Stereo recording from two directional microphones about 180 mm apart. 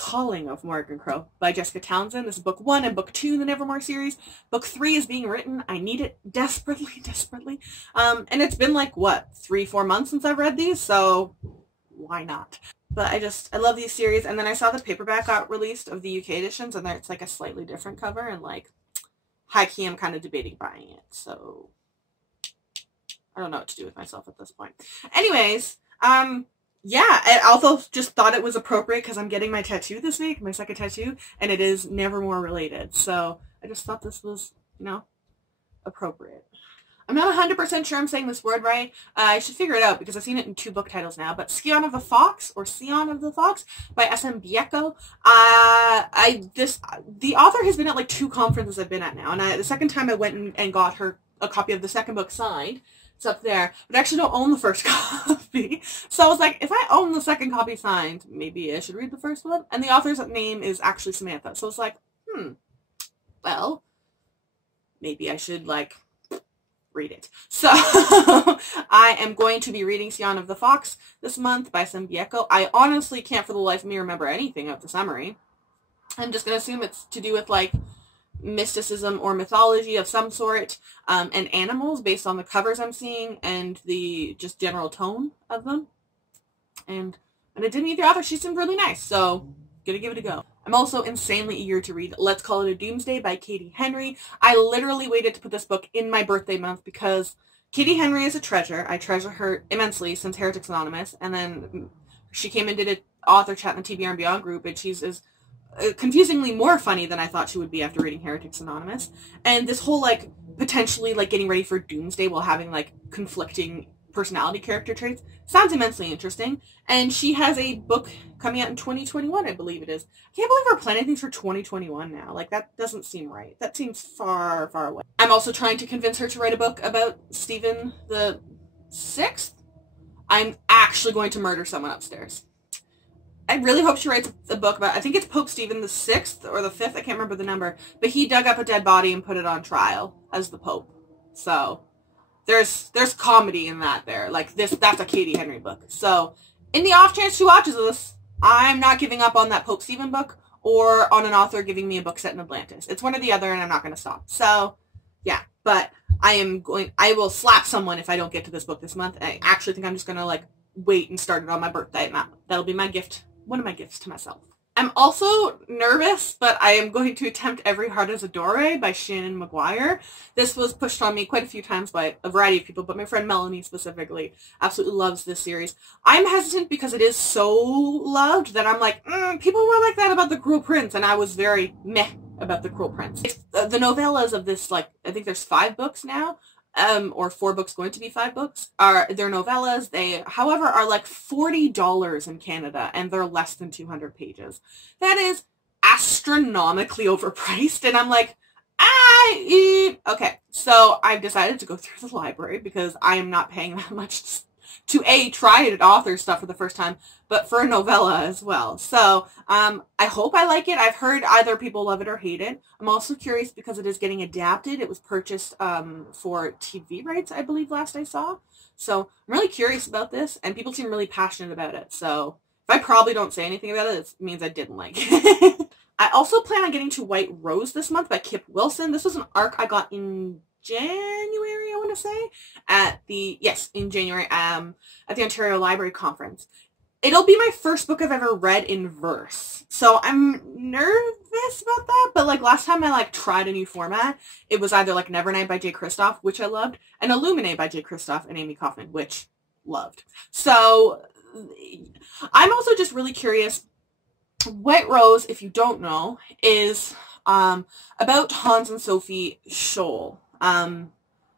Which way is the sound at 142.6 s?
15° right (ahead or behind).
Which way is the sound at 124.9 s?
15° right (ahead or behind).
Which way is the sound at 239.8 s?
15° right (ahead or behind).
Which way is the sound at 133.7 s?
15° right (ahead or behind).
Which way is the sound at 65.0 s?
15° right (ahead or behind).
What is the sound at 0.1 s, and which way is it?
Speech, 15° right (ahead or behind).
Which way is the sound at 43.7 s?
20° right (ahead or behind).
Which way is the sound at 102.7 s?
15° right (ahead or behind).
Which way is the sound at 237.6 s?
15° right (ahead or behind).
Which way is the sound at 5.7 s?
5° right (ahead or behind).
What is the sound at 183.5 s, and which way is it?
Speech, 15° right (ahead or behind).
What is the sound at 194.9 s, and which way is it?
Speech, 10° right (ahead or behind).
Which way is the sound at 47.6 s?
15° right (ahead or behind).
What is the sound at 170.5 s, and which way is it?
Speech, 15° right (ahead or behind).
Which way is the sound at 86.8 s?
15° right (ahead or behind).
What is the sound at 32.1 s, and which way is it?
Speech, centre (ahead or behind).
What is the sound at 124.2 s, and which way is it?
Speech, centre (ahead or behind).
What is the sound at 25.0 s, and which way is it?
Speech, 15° right (ahead or behind).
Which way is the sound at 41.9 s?
Centre (ahead or behind).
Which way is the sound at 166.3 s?
10° right (ahead or behind).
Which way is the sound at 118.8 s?
15° right (ahead or behind).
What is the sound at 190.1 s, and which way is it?
Speech, 15° right (ahead or behind).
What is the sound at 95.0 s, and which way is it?
Speech, 15° right (ahead or behind).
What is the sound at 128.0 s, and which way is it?
Speech, 15° right (ahead or behind).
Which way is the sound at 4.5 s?
15° right (ahead or behind).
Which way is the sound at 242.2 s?
15° right (ahead or behind).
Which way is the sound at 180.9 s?
15° right (ahead or behind).